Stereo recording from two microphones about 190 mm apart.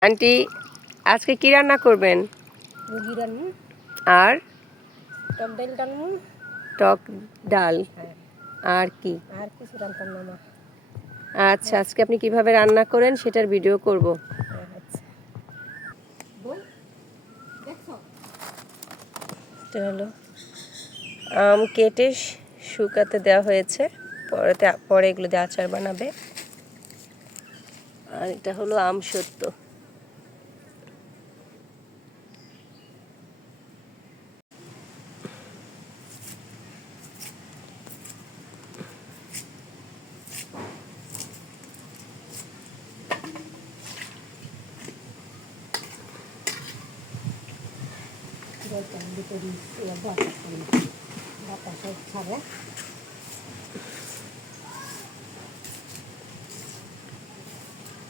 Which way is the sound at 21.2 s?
Centre (ahead or behind).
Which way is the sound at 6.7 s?
10° right (ahead or behind).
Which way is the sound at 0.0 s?
5° right (ahead or behind).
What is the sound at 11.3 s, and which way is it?
Speech, 15° right (ahead or behind).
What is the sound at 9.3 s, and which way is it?
Speech, 30° right (ahead or behind).